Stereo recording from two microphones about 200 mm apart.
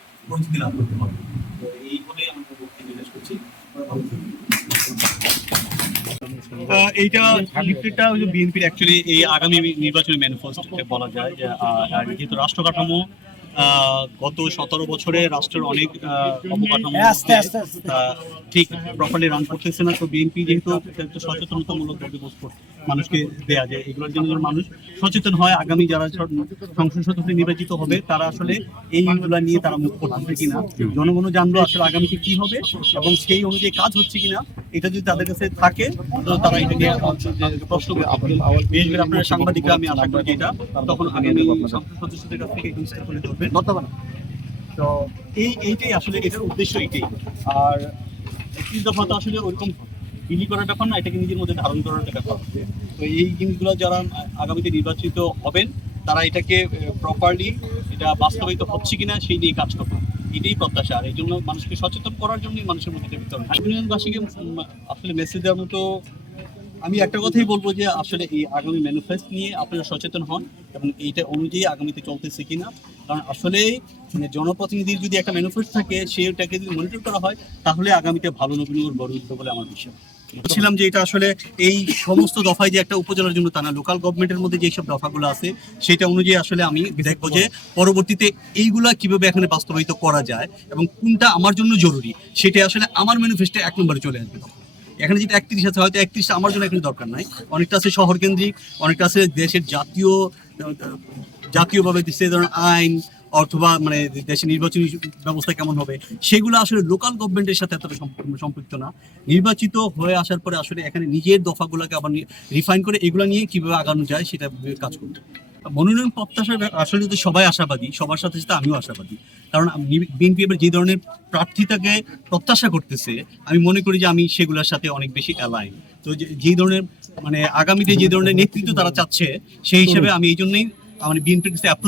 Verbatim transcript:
পরিচিতি লাভ করতে হবে। তো এই বলেই আমি বক্তব্য শেষ করছি। এইটা লিফলেটটা ওই যে বিএনপির অ্যাকচুয়ালি এই আগামী নির্বাচনী ম্যানিফেস্টোতে বলা যায় যে যেহেতু রাষ্ট্র কাঠামো গত সতেরো বছরে রাষ্ট্রের অনেক অবকাঠামো ঠিক প্রপারলি রান করতেছে না, তো বিএনপি যেহেতু সচেতনতামূলক মানুষকে দেয়া যায়, এগুলোর জন্য মানুষ সচেতন হয়, আগামী যারা সংসদ সদস্য নির্বাচিত হবে তারা আসলে এইগুলো নিয়ে তারা মুখ করতেছে কিনা, জনগণ জানলো আসলে আগামীতে কি হবে এবং সেই অনুযায়ী কাজ হচ্ছে কিনা, এটা যদি তাদের কাছে থাকে তো তারা এটা নিয়ে প্রশ্ন করে বিশেষ করে আপনার সাংবাদিকরা আমি আশা করি এটা তখন আগামী সংসদ সদস্যদের কাছ থেকে করে ধরবে। ধন্যবাদ। তো এই এইটাই আসলে এটার উদ্দেশ্য এইটাই। আর একত্রিশ দফা তো আসলে ওইরকম বিলি করার ব্যাপার না, এটাকে নিজের মধ্যে ধারণ করার ব্যাপার। তো এই জিনিসগুলো যারা আগামীতে নির্বাচিত হবেন তারা এটাকে প্রপারলি এটা বাস্তবায়িত হচ্ছে কিনা সেই নিয়ে কাজ করবেন, এটাই প্রত্যাশা। আর এই জন্য মানুষকে সচেতন করার জন্যই মানুষের মধ্যে বিতরণ। ইউনিয়নবাসীকে আসলে মেসেজ দেওয়ার মতো আমি একটা কথাই বলবো যে আসলে এই আগামী ম্যানিফেস্টো নিয়ে আপনারা সচেতন হন এবং এইটা অনুযায়ী আগামীতে চলতেছে কিনা, কারণ আসলে মানে জনপ্রতিনিধির যদি একটা ম্যানিফেস্টো থাকে সেটাকে যদি মনিটর করা হয় তাহলে আগামীতে ভালো নবীনগর গড়ে উঠবে বলে আমার বিশ্বাস। বলছিলাম যে এটা আসলে এই সমস্ত দফায় যে একটা উপজেলার জন্য তা না, লোকাল গভর্নমেন্টের মধ্যে যেসব দফাগুলো আছে সেটা অনুযায়ী আসলে আমি দেখবো যে পরবর্তীতে এইগুলা কিভাবে এখানে বাস্তবায়িত করা যায় এবং কোনটা আমার জন্য জরুরি সেটা আসলে আমার ম্যানিফেস্টো এক নম্বরে চলে আসবে। এখানে যেটা একত্রিশ আছে হয়তো একত্রিশটা আমার জন্য এখানে দরকার নাই, অনেকটা আছে শহর কেন্দ্রিক, অনেকটা আছে দেশের জাতীয় জাতীয়ভাবে সে ধরনের আইন অথবা মানে দেশের নির্বাচনী ব্যবস্থা কেমন হবে সেগুলো আসলে লোকাল গভর্নমেন্টের সাথে এতটা সম্পৃক্ত না। নির্বাচিত হয়ে আসার পরে আসলে এখানে নিজের দফাগুলোকে আবার রিফাইন করে এগুলো নিয়ে কীভাবে আগানো যায় সেটা কাজ করতে। মনোনয়ন প্রত্যাশা আসলে তো সবাই আশাবাদী, সবার সাথে সাথে আমিও আশাবাদী, কারণ বিএনপি এবার যে ধরনের প্রার্থীতাকে প্রত্যাশা করতেছে আমি মনে করি যে আমি সেগুলোর সাথে অনেক বেশি অ্যালাইন। তো যে ধরনের মানে আগামীতে যে ধরনের নেতৃত্ব তারা চাচ্ছে সেই হিসেবে আমি এই জন্যই মানে বিএনপির কাছে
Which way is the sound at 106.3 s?
5° right (ahead or behind).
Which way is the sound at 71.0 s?
5° right (ahead or behind).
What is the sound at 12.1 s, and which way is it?
Speech, 5° right (ahead or behind).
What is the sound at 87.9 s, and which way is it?
Speech, 5° right (ahead or behind).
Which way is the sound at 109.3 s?
Centre (ahead or behind).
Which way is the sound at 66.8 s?
5° right (ahead or behind).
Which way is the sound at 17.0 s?
20° right (ahead or behind).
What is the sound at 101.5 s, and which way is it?
Speech, 5° right (ahead or behind).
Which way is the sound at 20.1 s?
5° right (ahead or behind).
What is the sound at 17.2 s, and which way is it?
Speech, 5° right (ahead or behind).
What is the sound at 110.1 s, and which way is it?
Speech, 5° right (ahead or behind).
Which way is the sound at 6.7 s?
10° right (ahead or behind).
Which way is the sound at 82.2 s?
Centre (ahead or behind).